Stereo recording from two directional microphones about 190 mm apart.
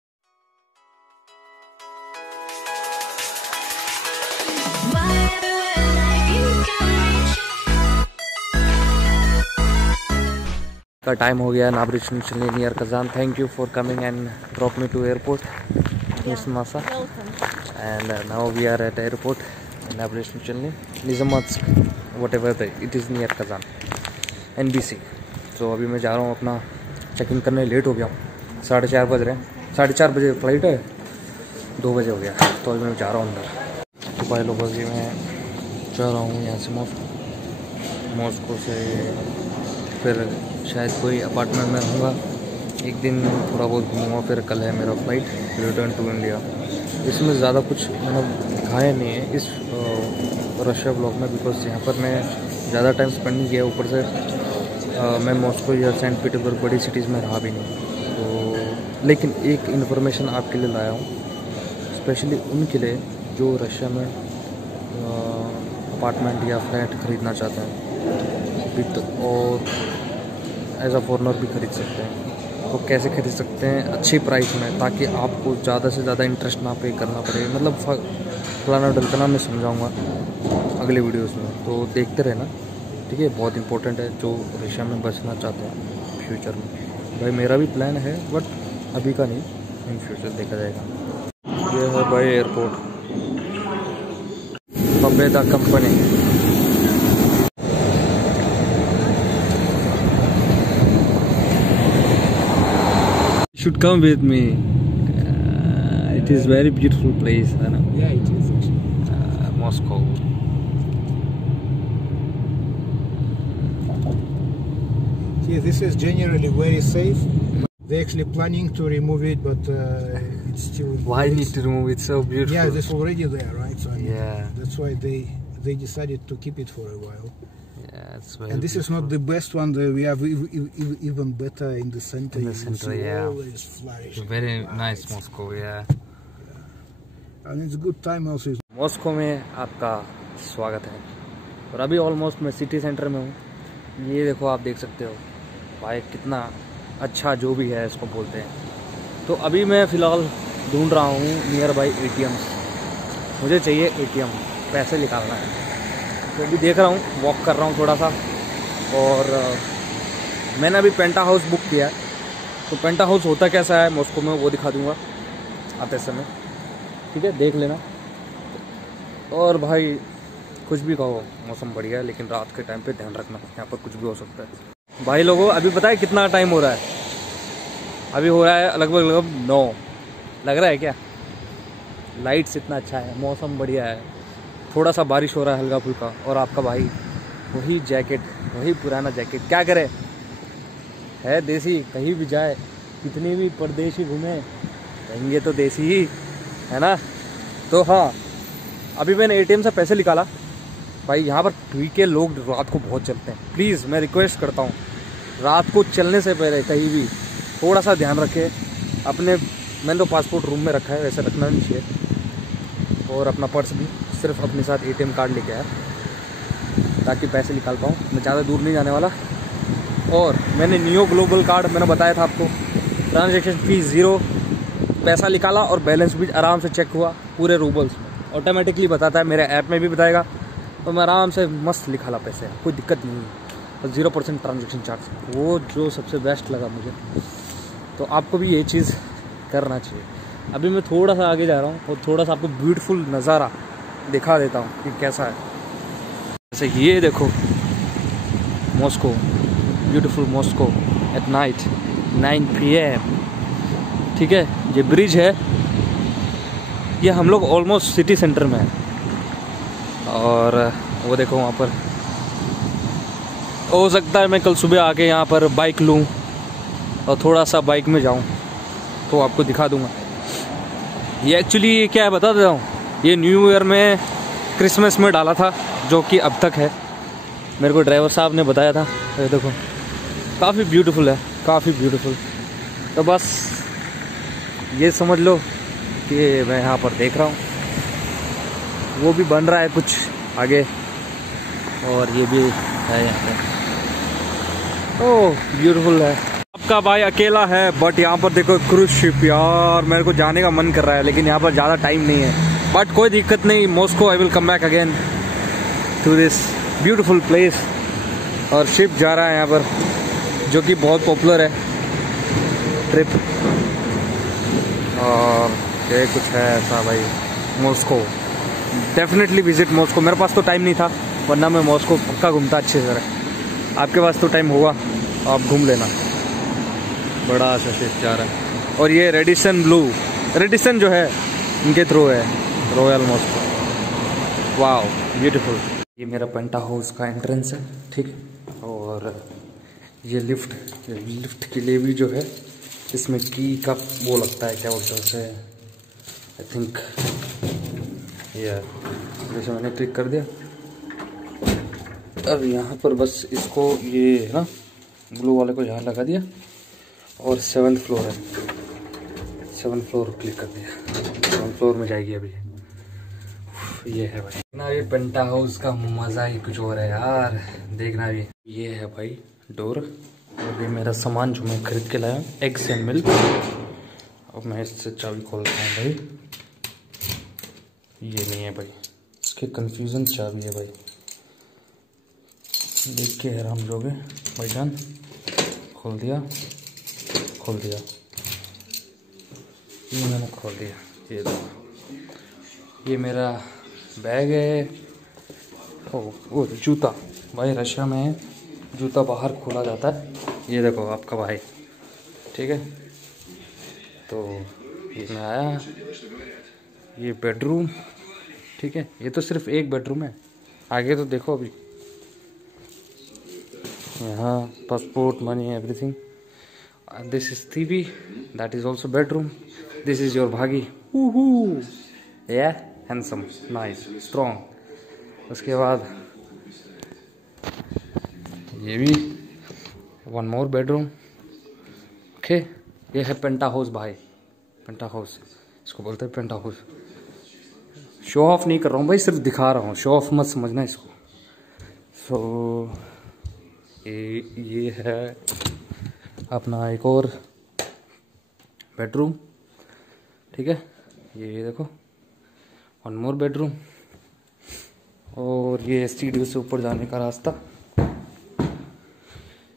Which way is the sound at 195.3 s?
15° right (ahead or behind).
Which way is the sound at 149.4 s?
10° right (ahead or behind).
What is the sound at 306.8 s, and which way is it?
Speech, 15° right (ahead or behind).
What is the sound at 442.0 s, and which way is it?
Mantra, 5° right (ahead or behind).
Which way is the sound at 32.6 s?
5° right (ahead or behind).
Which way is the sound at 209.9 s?
15° right (ahead or behind).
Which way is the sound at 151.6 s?
5° right (ahead or behind).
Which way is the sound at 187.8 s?
15° right (ahead or behind).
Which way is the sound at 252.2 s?
10° left (ahead or behind).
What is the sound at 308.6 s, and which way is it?
Speech, 20° right (ahead or behind).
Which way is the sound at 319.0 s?
15° right (ahead or behind).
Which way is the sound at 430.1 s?
5° left (ahead or behind).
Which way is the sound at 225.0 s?
20° right (ahead or behind).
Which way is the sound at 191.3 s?
15° right (ahead or behind).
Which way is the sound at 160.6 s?
10° right (ahead or behind).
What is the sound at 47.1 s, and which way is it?
Speech, 5° right (ahead or behind).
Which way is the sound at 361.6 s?
10° right (ahead or behind).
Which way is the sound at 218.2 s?
20° right (ahead or behind).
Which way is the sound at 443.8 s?
5° right (ahead or behind).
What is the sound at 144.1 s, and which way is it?
Speech, centre (ahead or behind).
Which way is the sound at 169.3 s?
20° right (ahead or behind).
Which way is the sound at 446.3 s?
15° right (ahead or behind).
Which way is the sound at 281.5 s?
20° left (ahead or behind).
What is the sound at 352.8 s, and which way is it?
A man's voice, 25° right (ahead or behind).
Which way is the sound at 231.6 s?
10° right (ahead or behind).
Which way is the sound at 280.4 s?
5° left (ahead or behind).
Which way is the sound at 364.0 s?
10° right (ahead or behind).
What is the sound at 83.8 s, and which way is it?
A man's voice, 10° right (ahead or behind).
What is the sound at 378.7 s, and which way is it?
Speech, 25° right (ahead or behind).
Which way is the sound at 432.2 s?
5° left (ahead or behind).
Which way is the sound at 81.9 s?
5° right (ahead or behind).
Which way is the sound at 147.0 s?
10° right (ahead or behind).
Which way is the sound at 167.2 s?
20° right (ahead or behind).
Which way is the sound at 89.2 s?
10° right (ahead or behind).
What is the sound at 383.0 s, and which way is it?
Speech, 15° right (ahead or behind).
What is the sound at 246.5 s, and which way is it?
Speech, centre (ahead or behind).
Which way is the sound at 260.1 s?
Centre (ahead or behind).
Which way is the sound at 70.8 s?
10° right (ahead or behind).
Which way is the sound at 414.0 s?
5° right (ahead or behind).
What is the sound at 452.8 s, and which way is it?
Speech, centre (ahead or behind).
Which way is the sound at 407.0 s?
10° right (ahead or behind).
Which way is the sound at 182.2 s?
10° right (ahead or behind).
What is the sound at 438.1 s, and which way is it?
A man's voice, 10° right (ahead or behind).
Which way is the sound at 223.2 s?
15° right (ahead or behind).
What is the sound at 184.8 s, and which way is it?
Speech, 10° right (ahead or behind).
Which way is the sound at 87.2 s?
10° right (ahead or behind).